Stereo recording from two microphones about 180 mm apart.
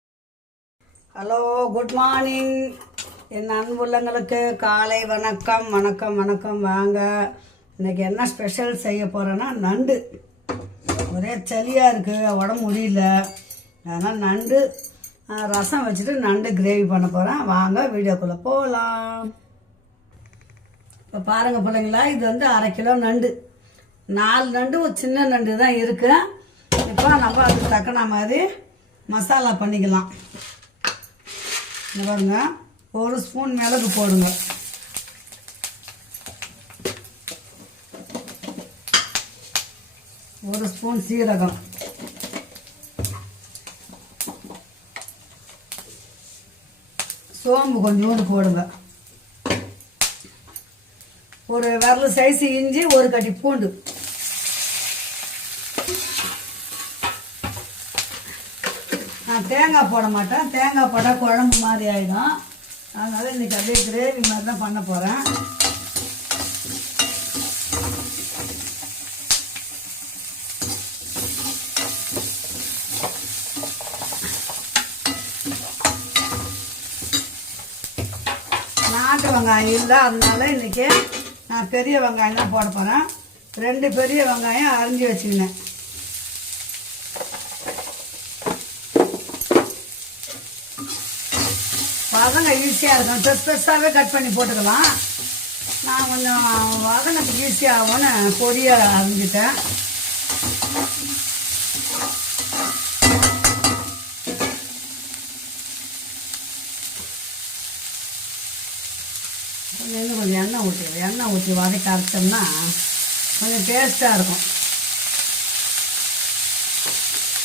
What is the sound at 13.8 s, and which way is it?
Speech, 10° right (ahead or behind).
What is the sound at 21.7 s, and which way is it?
A woman's voice, 90° right.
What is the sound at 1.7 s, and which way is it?
Speech, 15° right (ahead or behind).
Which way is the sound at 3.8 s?
15° right (ahead or behind).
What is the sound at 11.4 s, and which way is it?
Speech, 10° right (ahead or behind).